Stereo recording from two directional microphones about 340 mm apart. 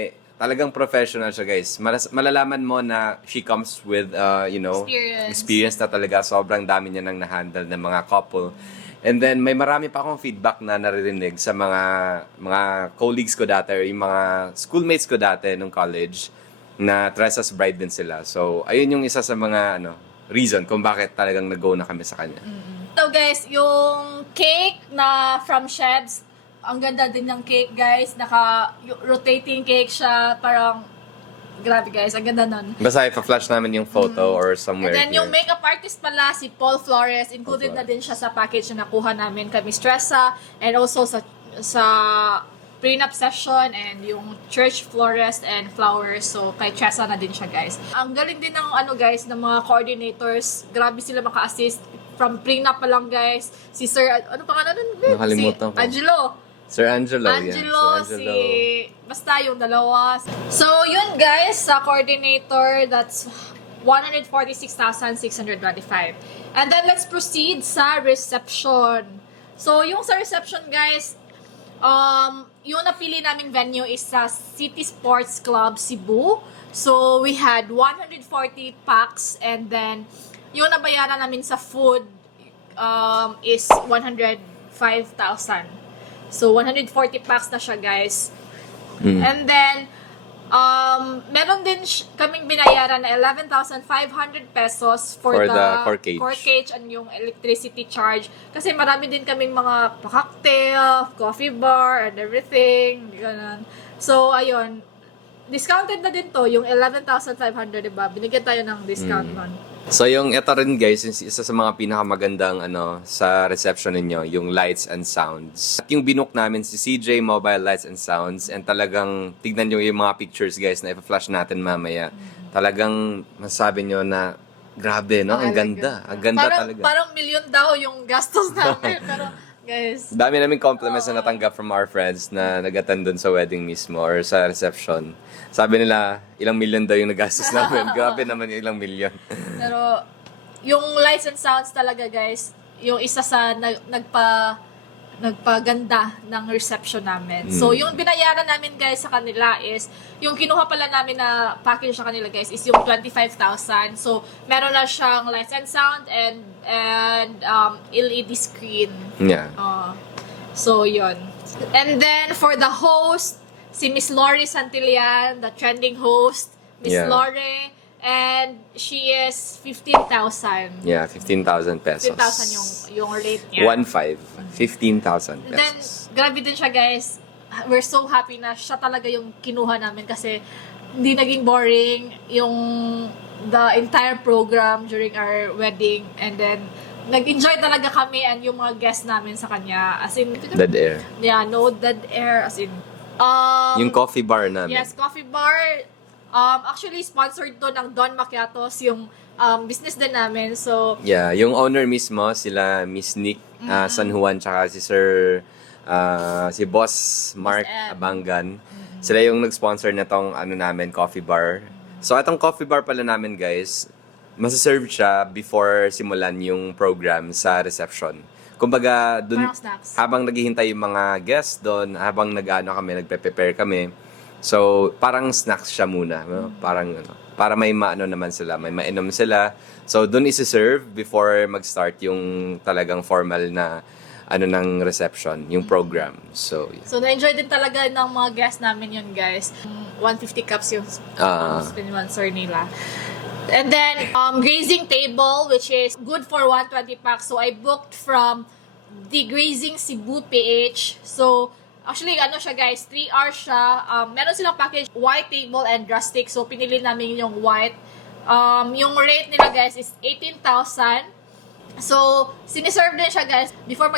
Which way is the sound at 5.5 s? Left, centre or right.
Centre.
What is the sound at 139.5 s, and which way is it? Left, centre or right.
A woman's voice, right.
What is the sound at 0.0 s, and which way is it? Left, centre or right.
A man's voice, centre.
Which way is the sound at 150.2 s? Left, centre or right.
Right.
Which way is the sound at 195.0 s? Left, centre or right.
Right.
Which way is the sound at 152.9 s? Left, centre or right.
Right.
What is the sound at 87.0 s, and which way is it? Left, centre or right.
A woman's voice, right.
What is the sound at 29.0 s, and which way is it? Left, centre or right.
A woman's voice, right.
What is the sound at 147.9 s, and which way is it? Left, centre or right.
A woman's voice, right.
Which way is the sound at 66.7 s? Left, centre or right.
Right.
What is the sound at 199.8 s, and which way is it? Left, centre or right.
A woman's voice, right.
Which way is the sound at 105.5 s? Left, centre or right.
Right.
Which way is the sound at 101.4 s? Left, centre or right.
Right.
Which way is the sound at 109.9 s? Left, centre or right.
Centre.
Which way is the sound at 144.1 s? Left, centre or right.
Right.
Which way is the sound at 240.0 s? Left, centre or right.
Right.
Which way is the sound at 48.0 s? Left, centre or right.
Right.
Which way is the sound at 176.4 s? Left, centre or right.
Right.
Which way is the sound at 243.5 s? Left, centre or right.
Right.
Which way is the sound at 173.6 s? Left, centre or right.
Centre.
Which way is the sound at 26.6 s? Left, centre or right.
Right.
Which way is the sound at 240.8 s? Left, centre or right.
Centre.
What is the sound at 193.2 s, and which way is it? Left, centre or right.
A woman's voice, right.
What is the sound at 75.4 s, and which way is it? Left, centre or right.
A woman's voice, right.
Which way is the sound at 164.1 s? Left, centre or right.
Right.